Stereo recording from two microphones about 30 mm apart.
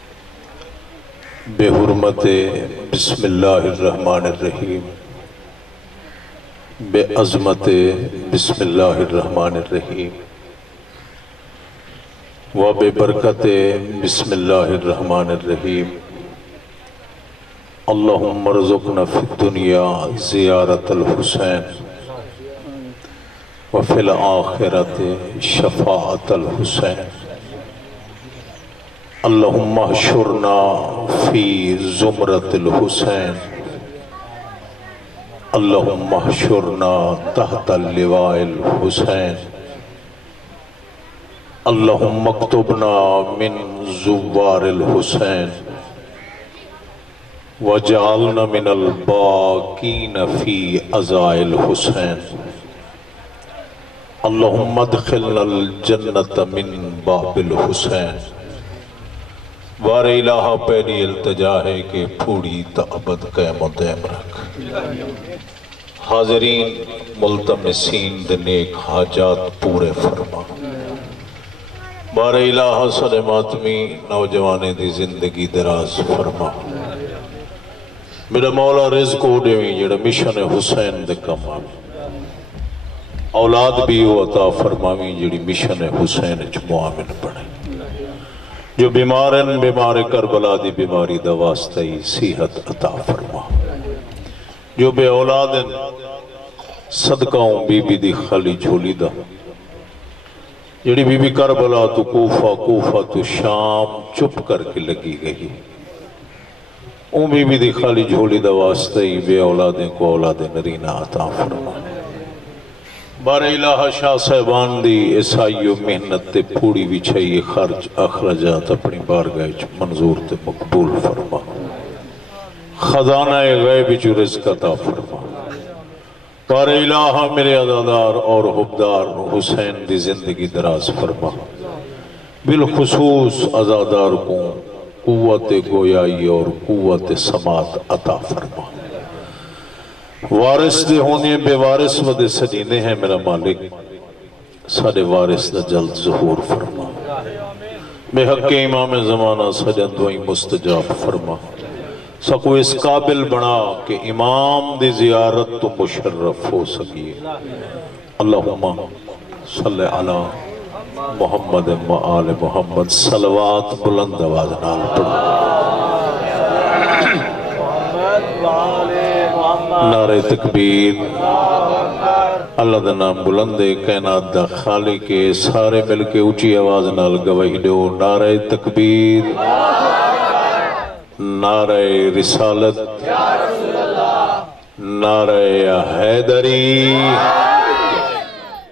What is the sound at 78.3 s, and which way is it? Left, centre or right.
A man's voice, right.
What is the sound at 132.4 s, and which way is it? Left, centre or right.
A man's voice, right.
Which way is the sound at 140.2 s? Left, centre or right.
Right.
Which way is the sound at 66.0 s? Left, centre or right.
Centre.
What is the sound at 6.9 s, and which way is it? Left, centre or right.
A man's voice, right.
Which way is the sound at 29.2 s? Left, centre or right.
Right.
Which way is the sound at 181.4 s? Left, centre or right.
Right.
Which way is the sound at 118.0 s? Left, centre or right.
Right.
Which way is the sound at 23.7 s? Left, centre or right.
Right.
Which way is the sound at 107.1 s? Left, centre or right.
Right.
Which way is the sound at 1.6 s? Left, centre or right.
Right.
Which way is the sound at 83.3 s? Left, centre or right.
Right.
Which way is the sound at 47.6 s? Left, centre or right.
Right.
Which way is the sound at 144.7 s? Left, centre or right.
Right.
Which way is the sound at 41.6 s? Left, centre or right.
Right.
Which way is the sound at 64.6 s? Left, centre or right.
Right.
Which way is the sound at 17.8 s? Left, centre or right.
Right.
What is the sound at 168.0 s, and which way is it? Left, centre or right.
Mantra, right.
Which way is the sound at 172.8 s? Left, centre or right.
Right.